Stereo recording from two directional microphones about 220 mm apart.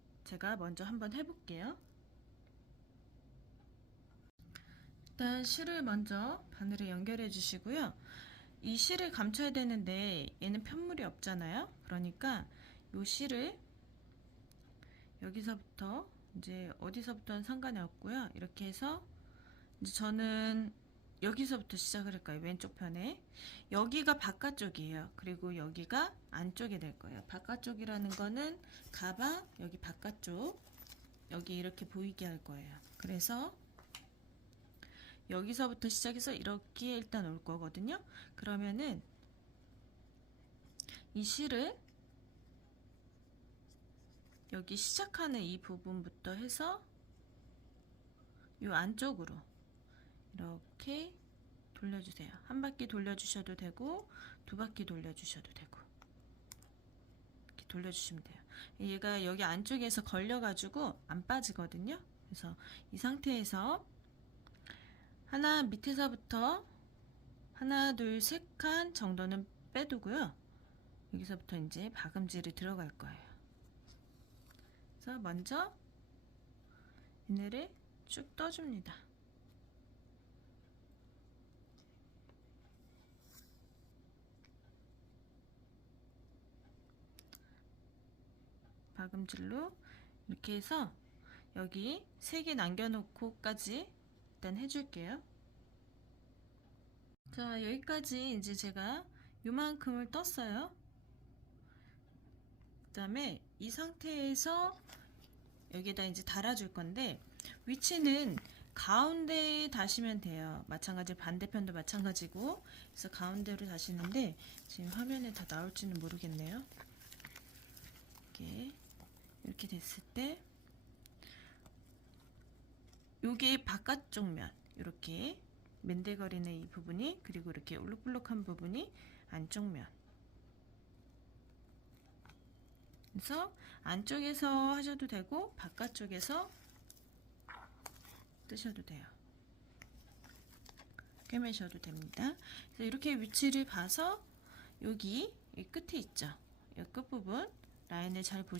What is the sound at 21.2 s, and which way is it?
Speech, 50° right (ahead or behind).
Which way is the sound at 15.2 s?
50° right (ahead or behind).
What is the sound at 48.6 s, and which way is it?
A woman's voice, 50° right (ahead or behind).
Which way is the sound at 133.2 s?
50° right (ahead or behind).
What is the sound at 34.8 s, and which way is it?
Speech, 50° right (ahead or behind).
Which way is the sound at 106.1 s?
45° right (ahead or behind).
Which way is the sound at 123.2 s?
50° right (ahead or behind).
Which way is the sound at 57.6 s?
50° right (ahead or behind).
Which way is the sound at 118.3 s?
50° right (ahead or behind).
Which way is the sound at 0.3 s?
50° right (ahead or behind).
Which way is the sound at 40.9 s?
50° right (ahead or behind).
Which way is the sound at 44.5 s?
50° right (ahead or behind).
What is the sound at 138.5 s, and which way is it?
A woman's voice, 50° right (ahead or behind).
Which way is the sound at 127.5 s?
50° right (ahead or behind).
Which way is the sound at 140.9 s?
50° right (ahead or behind).